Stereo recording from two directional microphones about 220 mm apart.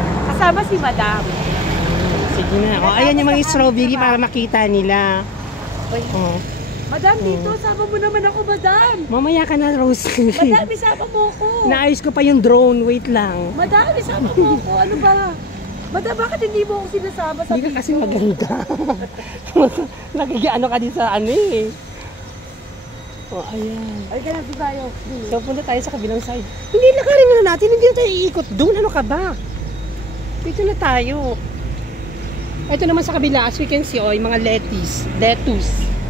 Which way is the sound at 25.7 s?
15° right (ahead or behind).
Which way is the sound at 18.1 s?
25° left (ahead or behind).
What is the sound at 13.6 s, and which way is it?
Speech, 50° right (ahead or behind).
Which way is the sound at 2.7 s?
40° left (ahead or behind).